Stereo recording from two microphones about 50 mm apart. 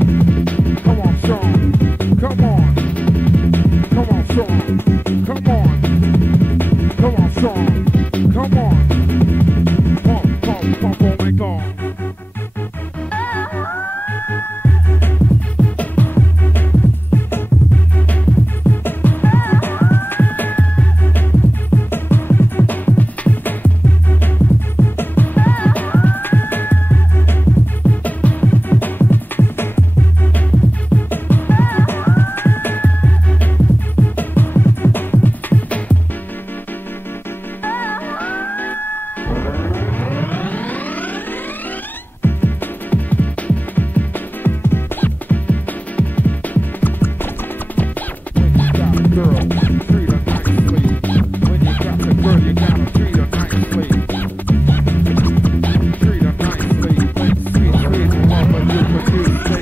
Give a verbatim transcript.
Come on, strong. Come on. Come on, strong. Come on. Come on, strong. Come on. Pump, pump, pump on my car.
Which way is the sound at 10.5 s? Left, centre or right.
Left.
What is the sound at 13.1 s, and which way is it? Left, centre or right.
Music, left.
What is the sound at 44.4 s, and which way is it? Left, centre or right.
Music, left.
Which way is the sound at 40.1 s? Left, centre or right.
Left.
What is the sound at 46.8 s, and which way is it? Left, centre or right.
Music, left.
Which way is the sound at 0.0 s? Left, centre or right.
Left.